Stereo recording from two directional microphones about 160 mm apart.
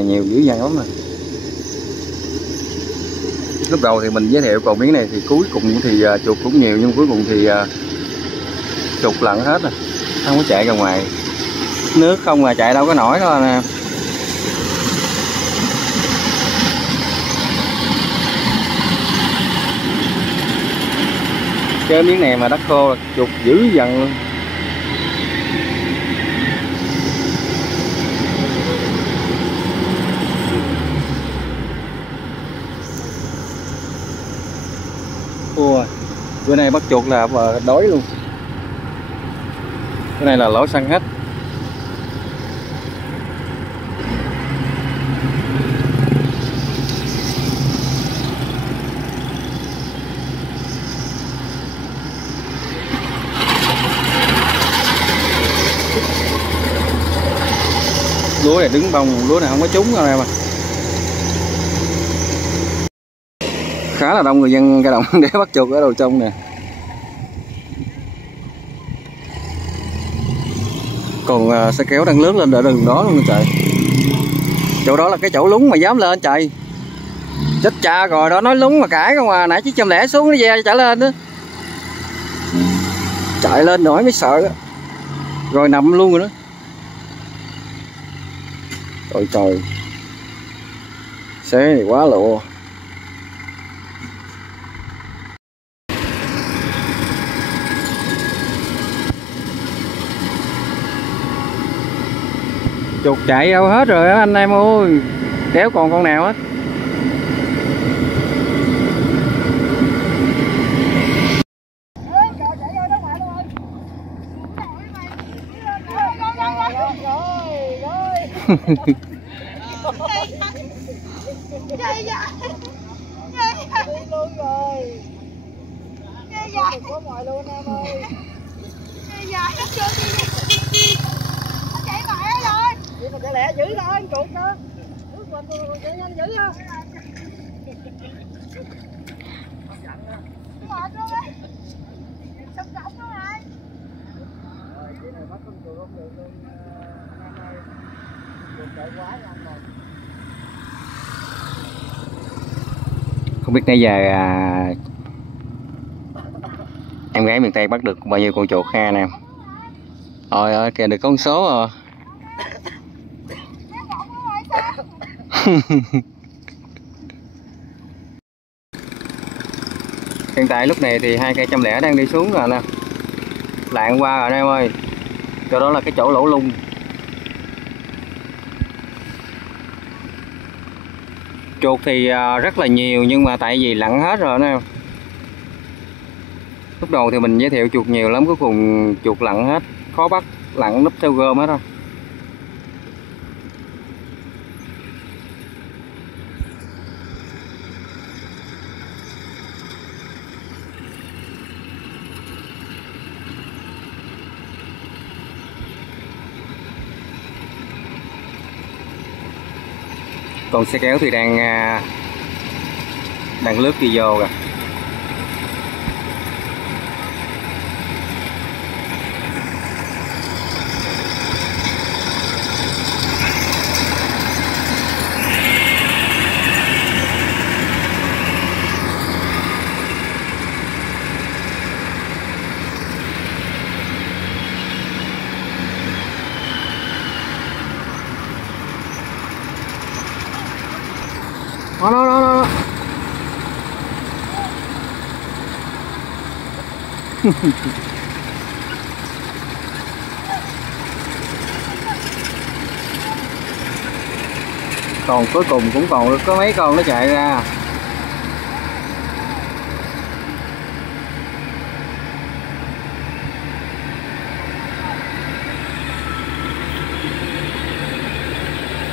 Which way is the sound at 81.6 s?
5° right (ahead or behind).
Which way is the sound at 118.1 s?
10° right (ahead or behind).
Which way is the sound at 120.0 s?
35° right (ahead or behind).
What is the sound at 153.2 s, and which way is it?
Speech, 10° right (ahead or behind).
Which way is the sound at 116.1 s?
5° right (ahead or behind).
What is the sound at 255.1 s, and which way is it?
Speech, centre (ahead or behind).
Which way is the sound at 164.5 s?
60° right (ahead or behind).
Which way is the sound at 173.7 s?
5° right (ahead or behind).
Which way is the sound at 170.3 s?
5° right (ahead or behind).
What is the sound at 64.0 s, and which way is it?
Speech, 10° right (ahead or behind).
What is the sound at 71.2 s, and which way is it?
Speech, 20° right (ahead or behind).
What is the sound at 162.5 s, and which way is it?
Throat clearing, 50° right (ahead or behind).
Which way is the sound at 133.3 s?
45° right (ahead or behind).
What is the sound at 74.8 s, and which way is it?
Speech, 15° right (ahead or behind).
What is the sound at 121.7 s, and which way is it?
Children playing, 10° right (ahead or behind).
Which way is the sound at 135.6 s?
70° right (ahead or behind).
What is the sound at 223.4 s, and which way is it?
Vehicle, 25° left (ahead or behind).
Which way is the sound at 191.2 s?
10° right (ahead or behind).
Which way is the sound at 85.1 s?
5° right (ahead or behind).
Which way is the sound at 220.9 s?
25° left (ahead or behind).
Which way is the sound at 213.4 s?
5° right (ahead or behind).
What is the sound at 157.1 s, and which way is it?
Speech, 15° right (ahead or behind).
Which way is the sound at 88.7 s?
5° right (ahead or behind).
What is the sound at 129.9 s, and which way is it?
Vehicle, 70° left (ahead or behind).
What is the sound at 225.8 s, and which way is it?
Vehicle, 25° left (ahead or behind).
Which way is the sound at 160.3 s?
25° right (ahead or behind).